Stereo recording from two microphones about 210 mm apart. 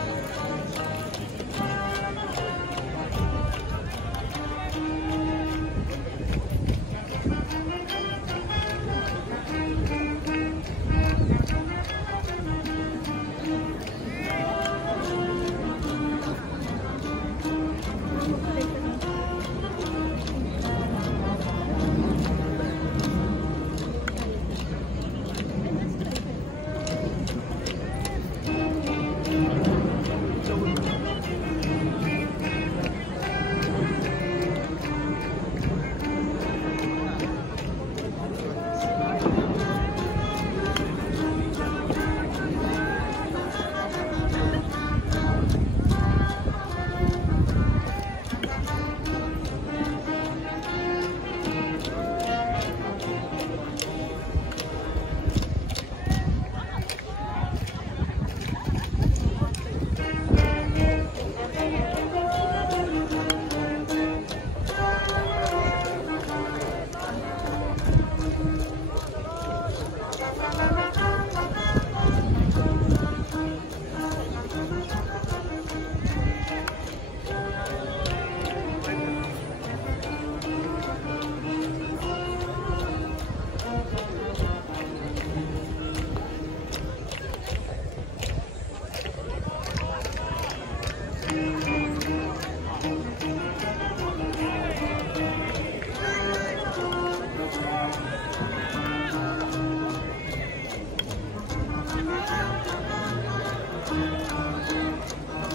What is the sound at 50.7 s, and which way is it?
Music, 25° left (ahead or behind).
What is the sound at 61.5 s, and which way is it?
Music, 30° left (ahead or behind).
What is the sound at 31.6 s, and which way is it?
Music, 45° left (ahead or behind).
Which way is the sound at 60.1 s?
40° left (ahead or behind).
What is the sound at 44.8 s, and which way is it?
Music, 20° left (ahead or behind).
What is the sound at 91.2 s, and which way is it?
Music, 40° left (ahead or behind).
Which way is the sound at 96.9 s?
15° left (ahead or behind).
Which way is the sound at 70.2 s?
20° left (ahead or behind).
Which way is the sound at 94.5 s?
30° left (ahead or behind).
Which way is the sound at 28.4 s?
25° left (ahead or behind).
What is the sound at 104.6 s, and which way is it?
Music, 15° right (ahead or behind).